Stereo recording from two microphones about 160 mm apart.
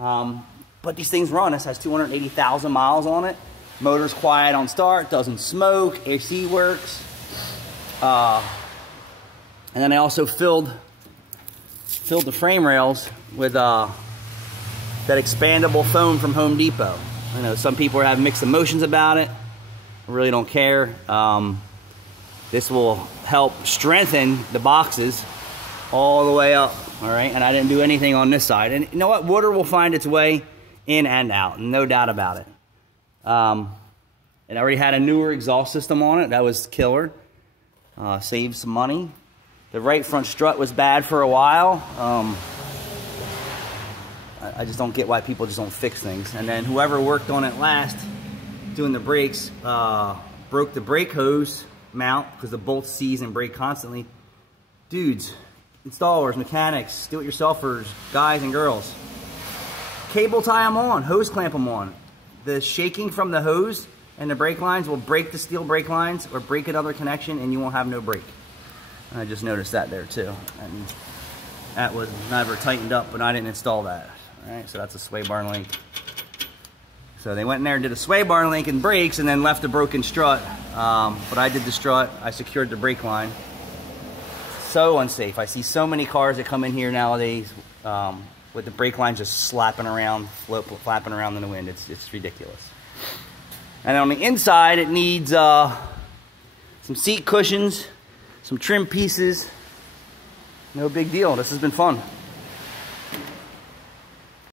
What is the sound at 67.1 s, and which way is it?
Speech, 10° left (ahead or behind).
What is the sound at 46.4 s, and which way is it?
Speech, 10° right (ahead or behind).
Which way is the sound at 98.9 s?
20° left (ahead or behind).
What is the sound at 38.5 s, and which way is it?
Speech, 20° left (ahead or behind).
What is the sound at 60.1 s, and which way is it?
Speech, 20° left (ahead or behind).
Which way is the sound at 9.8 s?
40° right (ahead or behind).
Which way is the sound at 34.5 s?
65° right (ahead or behind).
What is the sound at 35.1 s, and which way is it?
Speech, 45° right (ahead or behind).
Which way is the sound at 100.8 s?
10° left (ahead or behind).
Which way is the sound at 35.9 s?
90° right.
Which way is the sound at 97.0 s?
Centre (ahead or behind).